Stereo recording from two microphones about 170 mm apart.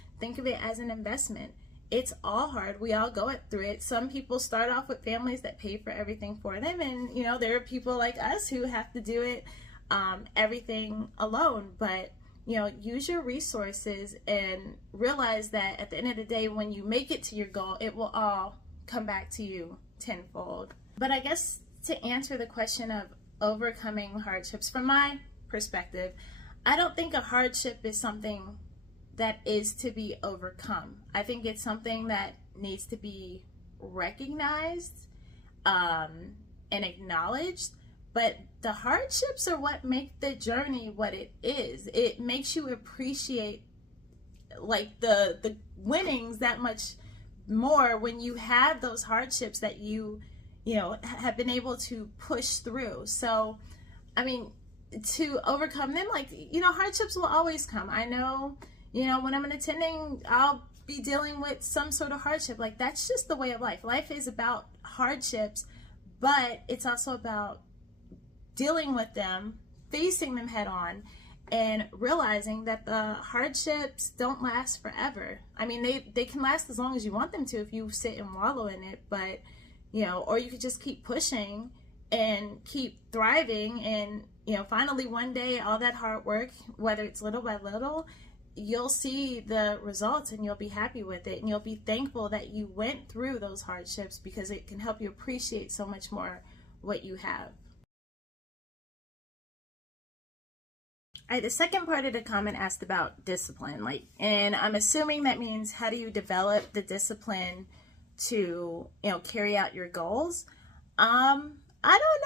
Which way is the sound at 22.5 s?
20° left (ahead or behind).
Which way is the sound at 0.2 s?
25° left (ahead or behind).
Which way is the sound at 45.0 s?
25° left (ahead or behind).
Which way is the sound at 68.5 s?
25° left (ahead or behind).